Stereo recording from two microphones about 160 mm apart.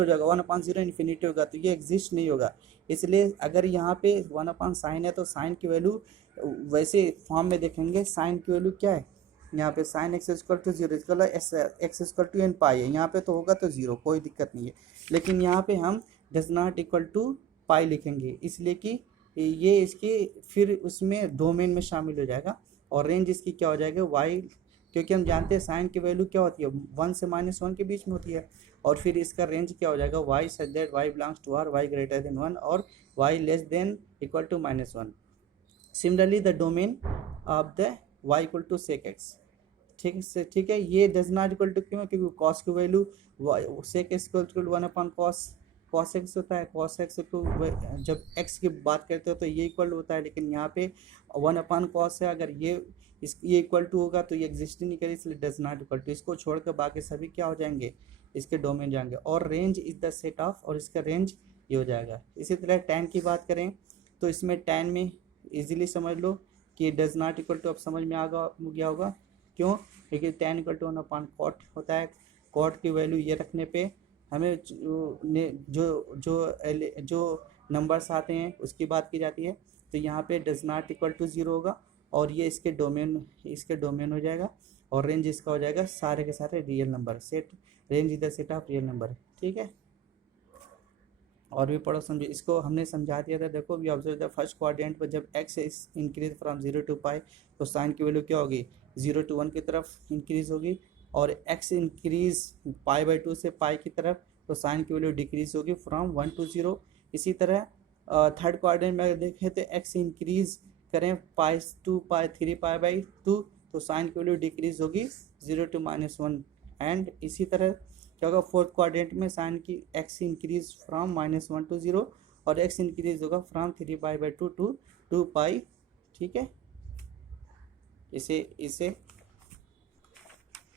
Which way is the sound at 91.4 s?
35° right (ahead or behind).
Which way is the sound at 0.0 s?
25° right (ahead or behind).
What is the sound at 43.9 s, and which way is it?
Speech, 30° right (ahead or behind).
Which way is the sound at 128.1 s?
40° right (ahead or behind).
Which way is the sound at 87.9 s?
30° right (ahead or behind).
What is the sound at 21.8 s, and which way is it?
Speech, 30° right (ahead or behind).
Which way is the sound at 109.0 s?
35° right (ahead or behind).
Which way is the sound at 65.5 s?
35° right (ahead or behind).